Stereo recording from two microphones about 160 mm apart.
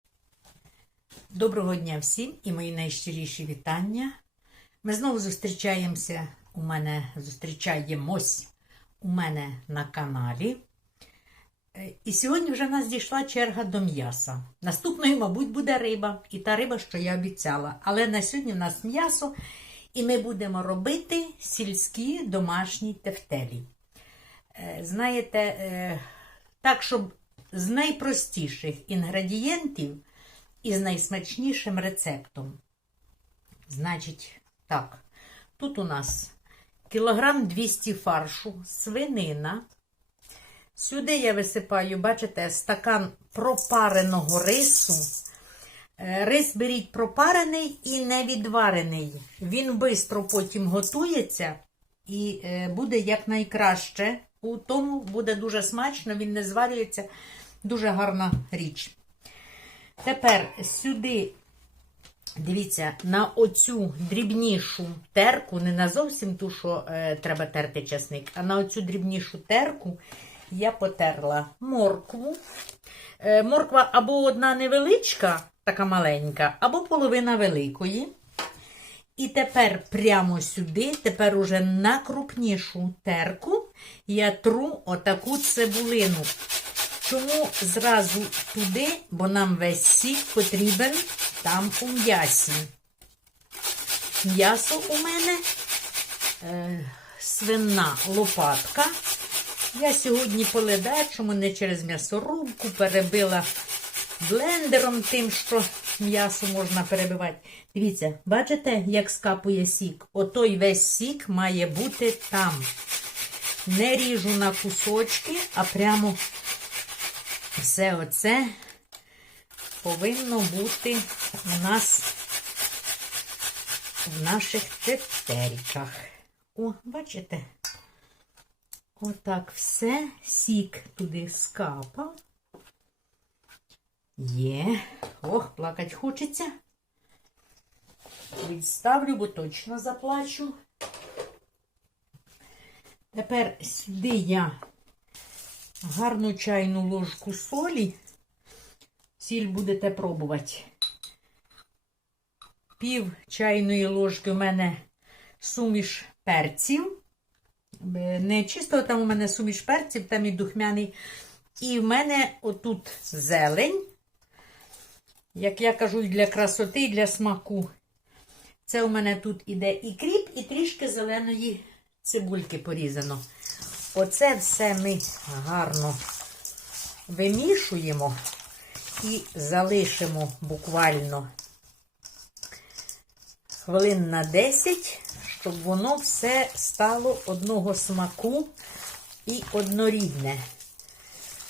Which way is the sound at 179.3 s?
15° left (ahead or behind).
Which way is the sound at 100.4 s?
10° left (ahead or behind).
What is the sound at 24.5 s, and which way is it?
A woman's voice, 10° left (ahead or behind).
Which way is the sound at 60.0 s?
10° left (ahead or behind).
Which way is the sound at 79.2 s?
5° left (ahead or behind).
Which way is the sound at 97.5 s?
5° left (ahead or behind).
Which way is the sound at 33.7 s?
5° left (ahead or behind).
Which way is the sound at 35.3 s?
10° left (ahead or behind).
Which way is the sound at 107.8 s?
10° right (ahead or behind).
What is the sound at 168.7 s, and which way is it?
A woman's voice, 5° left (ahead or behind).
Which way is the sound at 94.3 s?
5° left (ahead or behind).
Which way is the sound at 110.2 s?
Centre (ahead or behind).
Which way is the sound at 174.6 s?
15° left (ahead or behind).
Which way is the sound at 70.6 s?
15° left (ahead or behind).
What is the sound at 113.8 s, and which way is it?
Speech, centre (ahead or behind).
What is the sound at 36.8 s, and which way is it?
A woman's voice, 10° left (ahead or behind).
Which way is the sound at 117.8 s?
Centre (ahead or behind).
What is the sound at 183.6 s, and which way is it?
Speech, 15° left (ahead or behind).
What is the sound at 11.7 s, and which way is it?
Speech, 5° left (ahead or behind).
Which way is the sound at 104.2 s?
10° left (ahead or behind).